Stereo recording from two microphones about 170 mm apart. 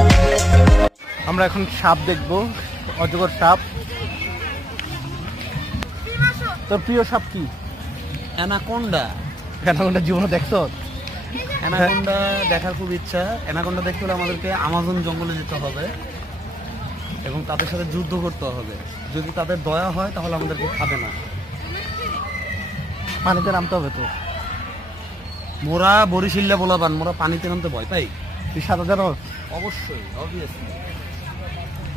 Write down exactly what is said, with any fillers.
আমরা এখন সাপ দেখবো, অজগর সাপ। তোর প্রিয় সাপ কি? অ্যানাকোন্ডা। অ্যানাকোন্ডা জীবনে দেখছো? অ্যানাকোন্ডা দেখার খুব ইচ্ছা। অ্যানাকোন্ডা দেখতে হলে আমাদেরকে আমাজন জঙ্গলে যেতে হবে এবং তাদের সাথে যুদ্ধ করতে হবে। যদি তাদের দয়া হয় তাহলে আমাদেরকে খাবে না। পানিতে নামতে হবে তো। মোরা বরিশিল্লা বলাবান, মোরা পানিতে নামতে ভয় পাই। তুই সাঁতার জানো? অবশ্যই, অবভিয়াসলি।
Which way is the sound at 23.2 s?
10° right (ahead or behind).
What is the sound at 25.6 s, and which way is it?
A man's voice, 10° right (ahead or behind).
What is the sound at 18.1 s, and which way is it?
Speech, 15° right (ahead or behind).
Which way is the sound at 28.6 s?
5° right (ahead or behind).